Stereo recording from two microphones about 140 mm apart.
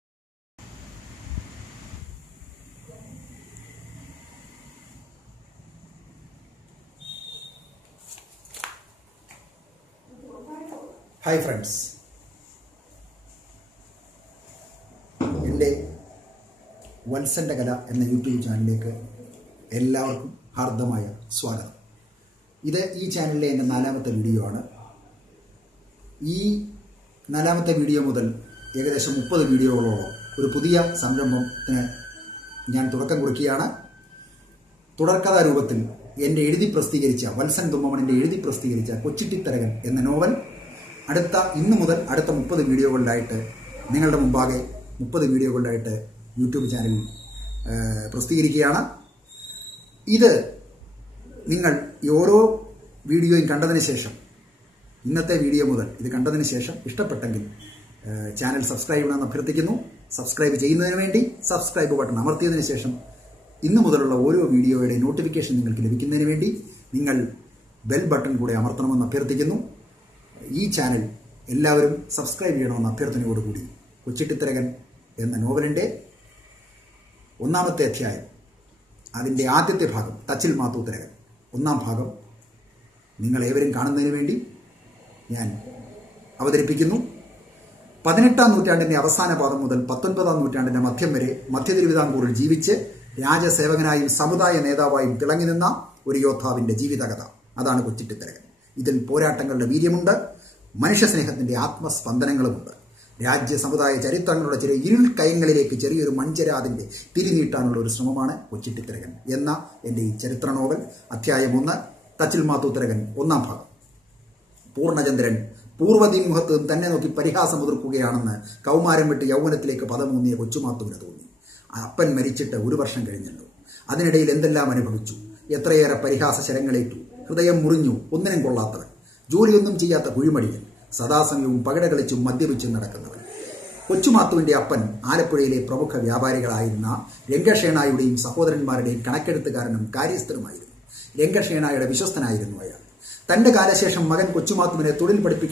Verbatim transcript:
Hi friends, എൻ്റെ വത്സൻ്റെ കല എന്ന യൂട്യൂബ് ചാനലിലേക്ക് എല്ലാവർക്കും ഹാർദമായ സ്വാഗതം. ഇത് ഈ ചാനലിലെ എൻ്റെ നാലാമത്തെ വീഡിയോ ആണ്. ഈ നാലാമത്തെ വീഡിയോ മുതൽ ഏകദേശം മുപ്പത് വീഡിയോകളോളം ഒരു പുതിയ സംരംഭത്തിന് ഞാൻ തുടക്കം കുറിക്കുകയാണ്. തുടർക്കഥാ രൂപത്തിൽ എൻ്റെ എഴുതി പ്രസിദ്ധീകരിച്ച വത്സൻ തുമ്മമണിൻ്റെ എഴുതി പ്രസിദ്ധീകരിച്ച കൊച്ചിട്ടിത്തരകൻ എന്ന നോവൽ അടുത്ത ഇന്നു മുതൽ അടുത്ത മുപ്പത് വീഡിയോകളിലായിട്ട് നിങ്ങളുടെ മുമ്പാകെ മുപ്പത് വീഡിയോകളിലായിട്ട് യൂട്യൂബ് ചാനലിൽ പ്രസിദ്ധീകരിക്കുകയാണ്. ഇത് നിങ്ങൾ ഈ ഓരോ വീഡിയോയും കണ്ടതിന് ശേഷം, ഇന്നത്തെ വീഡിയോ മുതൽ ഇത് കണ്ടതിന് ശേഷം ഇഷ്ടപ്പെട്ടെങ്കിൽ ചാനൽ സബ്സ്ക്രൈബ് ചെയ്യണമെന്ന് അഭ്യർത്ഥിക്കുന്നു. സബ്സ്ക്രൈബ് ചെയ്യുന്നതിന് വേണ്ടി സബ്സ്ക്രൈബ് ബട്ടൺ അമർത്തിയതിന് ശേഷം ഇന്നു മുതലുള്ള ഓരോ വീഡിയോയുടെ നോട്ടിഫിക്കേഷൻ നിങ്ങൾക്ക് ലഭിക്കുന്നതിന് വേണ്ടി നിങ്ങൾ ബെൽ ബട്ടൺ കൂടെ അമർത്തണമെന്ന് അഭ്യർത്ഥിക്കുന്നു. ഈ ചാനൽ എല്ലാവരും സബ്സ്ക്രൈബ് ചെയ്യണമെന്ന അഭ്യർത്ഥനയോടുകൂടി കൊച്ചിട്ടിത്തരകൻ എന്ന നോവലിൻ്റെ ഒന്നാമത്തെ അധ്യായം, അതിൻ്റെ ആദ്യത്തെ ഭാഗം തച്ചിൽ മാത്തൂത്തരകൻ ഒന്നാം ഭാഗം നിങ്ങളേവരും കാണുന്നതിന് വേണ്ടി ഞാൻ അവതരിപ്പിക്കുന്നു. പതിനെട്ടാം നൂറ്റാണ്ടിൻ്റെ അവസാന പാദം മുതൽ പത്തൊൻപതാം നൂറ്റാണ്ടിൻ്റെ മധ്യം വരെ മധ്യ തിരുവിതാംകൂറിൽ ജീവിച്ച് രാജസേവകനായും സമുദായ നേതാവായും തിളങ്ങി നിന്ന ഒരു യോദ്ധാവിൻ്റെ ജീവിതകഥ. അതാണ് കൊച്ചിട്ടിത്തരകൻ. ഇതിൽ പോരാട്ടങ്ങളുടെ വീര്യമുണ്ട്, മനുഷ്യസ്നേഹത്തിൻ്റെ ആത്മസ്പന്ദനങ്ങളുമുണ്ട്. രാജ്യ സമുദായ ചരിത്രങ്ങളുടെ ചില ഇരുൾ കയങ്ങളിലേക്ക് ചെറിയൊരു മഞ്ചരാതിൻ്റെ തിരിനീട്ടാനുള്ള ഒരു ശ്രമമാണ് കൊച്ചിട്ടിത്തരകൻ എന്ന എൻ്റെ ഈ ചരിത്ര നോവൽ. അധ്യായം ഒന്ന്, തച്ചിൽ മാത്തൂത്തരകൻ ഒന്നാം ഭാഗം. പൂർണ്ണചന്ദ്രൻ പൂർവ്വതിമുഖത്ത് തന്നെ നോക്കി പരിഹാസം മുതിർക്കുകയാണെന്ന് കൗമാരം വിട്ട് യൗവനത്തിലേക്ക് പദമൂന്നിയ കൊച്ചുമാത്തുവിന് തോന്നി. അപ്പൻ മരിച്ചിട്ട് ഒരു വർഷം കഴിഞ്ഞല്ലോ. അതിനിടയിൽ എന്തെല്ലാം അനുഭവിച്ചു, എത്രയേറെ പരിഹാസ ശരങ്ങളേറ്റു. ഹൃദയം മുറിഞ്ഞു. ഒന്നിനും കൊള്ളാത്തവൻ, ജോലിയൊന്നും ചെയ്യാത്ത കുഴിമടിയൻ, സദാസമയവും പകിട കളിച്ചും മദ്യപിച്ചും നടക്കുന്നവൻ. കൊച്ചുമാത്തുവിൻ്റെ അപ്പൻ ആലപ്പുഴയിലെ പ്രമുഖ വ്യാപാരികളായിരുന്ന രംഗഷേണായുടെയും സഹോദരന്മാരുടെയും കണക്കെഴുത്തുകാരനും കാര്യസ്ഥനുമായിരുന്നു. രംഗഷേണായുടെ വിശ്വസ്തനായിരുന്നു അയാൾ. തന്റെ കാലശേഷം മകൻ കൊച്ചുമാത്തുവിനെ തൊഴിൽ പഠിപ്പിക്കണം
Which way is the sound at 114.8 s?
25° right (ahead or behind).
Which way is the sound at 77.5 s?
25° right (ahead or behind).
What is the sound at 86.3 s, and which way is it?
Speech, 20° right (ahead or behind).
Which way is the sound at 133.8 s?
20° right (ahead or behind).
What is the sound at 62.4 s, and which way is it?
A man's voice, 20° right (ahead or behind).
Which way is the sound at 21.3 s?
30° right (ahead or behind).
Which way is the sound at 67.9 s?
20° right (ahead or behind).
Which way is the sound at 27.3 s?
25° right (ahead or behind).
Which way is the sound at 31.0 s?
35° right (ahead or behind).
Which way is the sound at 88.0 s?
15° right (ahead or behind).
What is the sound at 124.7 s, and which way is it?
Speech, 20° right (ahead or behind).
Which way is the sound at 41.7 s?
20° right (ahead or behind).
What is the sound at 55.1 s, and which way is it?
Speech, 15° right (ahead or behind).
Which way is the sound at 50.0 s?
20° right (ahead or behind).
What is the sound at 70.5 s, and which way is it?
A man's voice, 25° right (ahead or behind).